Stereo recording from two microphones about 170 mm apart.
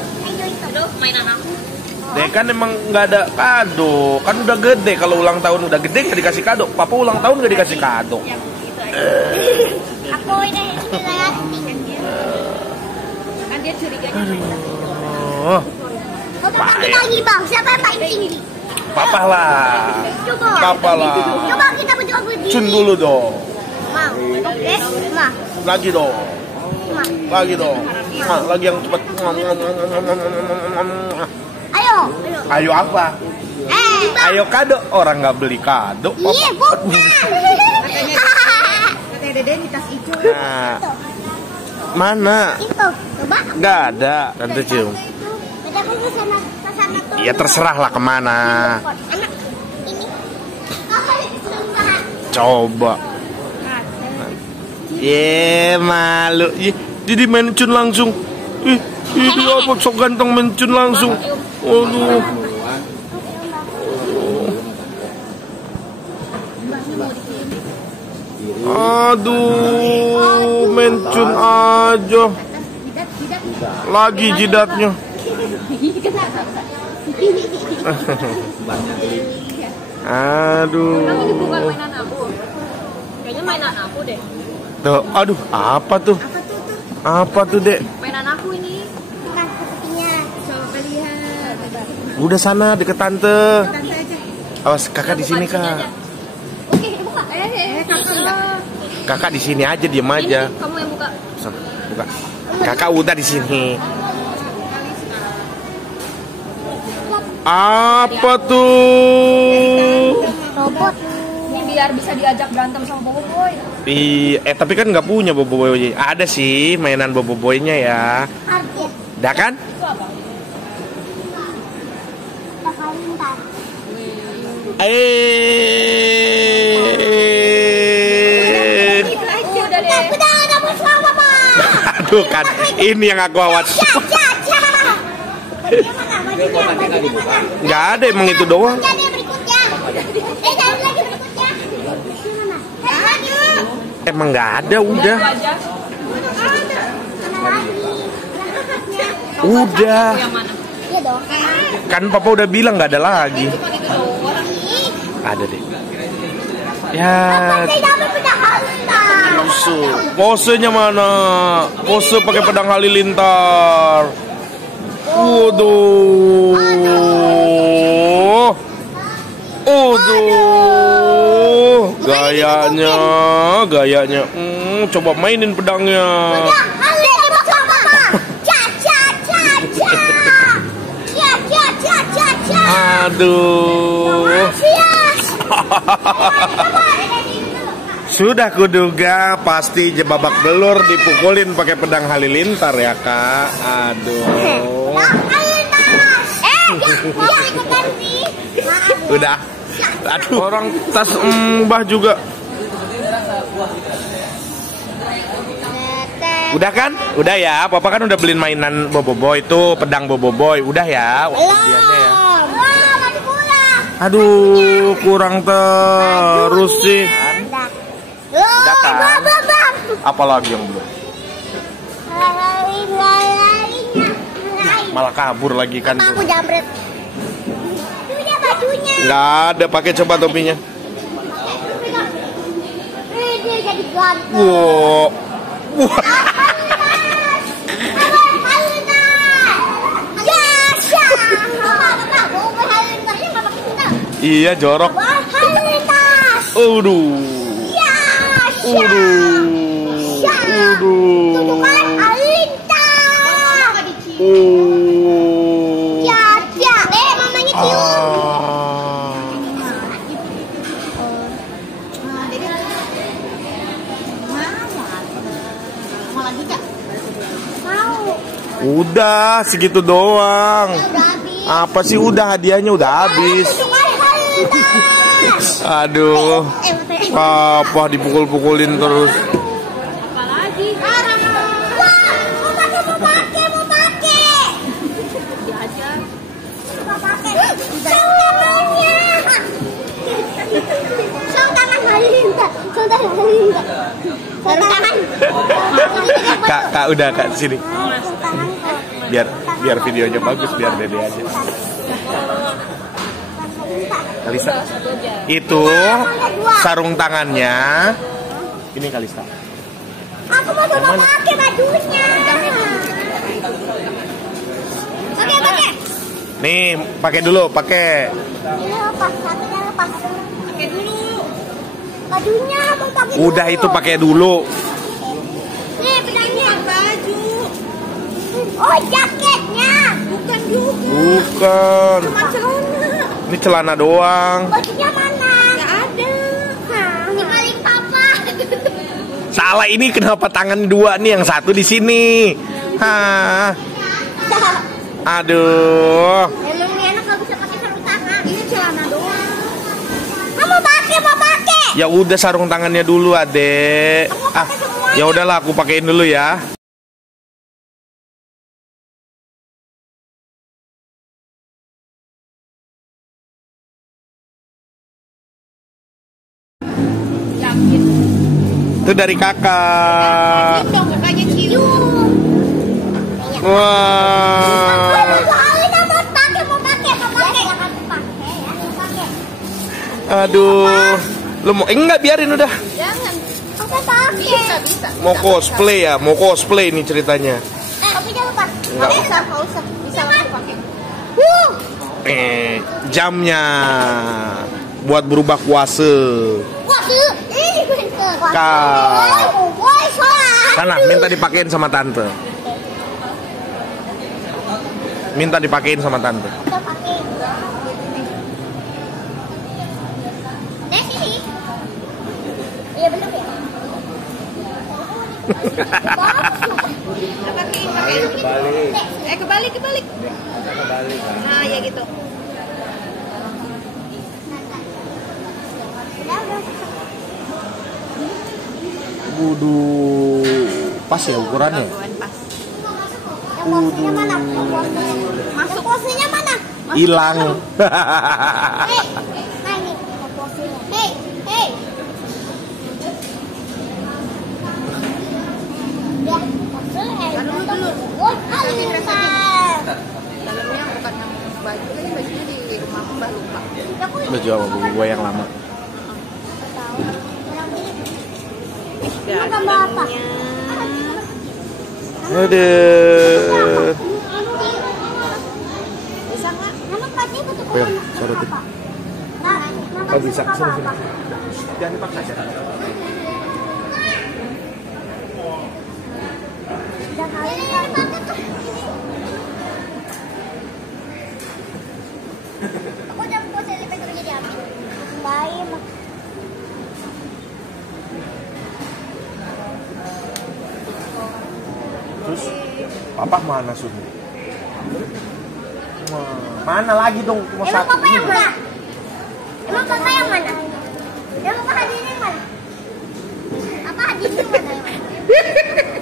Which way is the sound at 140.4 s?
30° left (ahead or behind).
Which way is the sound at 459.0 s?
30° left (ahead or behind).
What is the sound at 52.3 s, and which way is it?
Speech, centre (ahead or behind).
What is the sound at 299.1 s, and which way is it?
Speech, 5° right (ahead or behind).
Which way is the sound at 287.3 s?
45° left (ahead or behind).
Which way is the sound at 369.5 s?
15° left (ahead or behind).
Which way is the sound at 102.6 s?
5° right (ahead or behind).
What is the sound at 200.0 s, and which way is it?
Speech, 30° left (ahead or behind).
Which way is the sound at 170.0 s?
45° right (ahead or behind).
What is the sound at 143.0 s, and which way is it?
Children playing, 70° left (ahead or behind).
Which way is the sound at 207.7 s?
10° left (ahead or behind).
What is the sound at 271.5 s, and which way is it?
Speech, 20° left (ahead or behind).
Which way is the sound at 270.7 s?
50° left (ahead or behind).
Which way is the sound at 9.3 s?
10° left (ahead or behind).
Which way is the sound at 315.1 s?
45° right (ahead or behind).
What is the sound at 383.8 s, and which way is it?
Children playing, 5° left (ahead or behind).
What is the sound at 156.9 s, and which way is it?
A man's voice, 5° left (ahead or behind).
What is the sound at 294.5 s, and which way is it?
Chatter, 70° right (ahead or behind).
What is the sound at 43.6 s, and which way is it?
Speech, 15° left (ahead or behind).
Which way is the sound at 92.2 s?
25° left (ahead or behind).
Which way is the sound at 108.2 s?
5° left (ahead or behind).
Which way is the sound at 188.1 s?
10° left (ahead or behind).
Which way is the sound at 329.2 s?
Centre (ahead or behind).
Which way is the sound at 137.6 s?
Centre (ahead or behind).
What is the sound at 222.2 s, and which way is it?
Child singing, 30° left (ahead or behind).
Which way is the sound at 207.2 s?
Centre (ahead or behind).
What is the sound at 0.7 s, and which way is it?
Speech, 70° left (ahead or behind).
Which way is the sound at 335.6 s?
30° left (ahead or behind).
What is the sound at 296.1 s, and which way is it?
Speech, centre (ahead or behind).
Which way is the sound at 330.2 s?
55° left (ahead or behind).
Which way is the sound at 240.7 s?
10° right (ahead or behind).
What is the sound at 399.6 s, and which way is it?
Children playing, 10° left (ahead or behind).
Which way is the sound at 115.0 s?
5° right (ahead or behind).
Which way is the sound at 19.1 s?
10° right (ahead or behind).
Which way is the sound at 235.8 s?
Centre (ahead or behind).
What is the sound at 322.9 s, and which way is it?
Speech, 15° left (ahead or behind).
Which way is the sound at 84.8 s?
5° right (ahead or behind).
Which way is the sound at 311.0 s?
45° right (ahead or behind).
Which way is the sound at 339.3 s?
5° left (ahead or behind).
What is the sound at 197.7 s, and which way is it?
A child's voice, 35° left (ahead or behind).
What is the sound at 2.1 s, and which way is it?
Speech, 10° right (ahead or behind).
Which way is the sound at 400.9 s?
20° left (ahead or behind).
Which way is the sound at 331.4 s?
10° left (ahead or behind).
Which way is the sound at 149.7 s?
Centre (ahead or behind).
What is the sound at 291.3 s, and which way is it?
Children playing, 75° right (ahead or behind).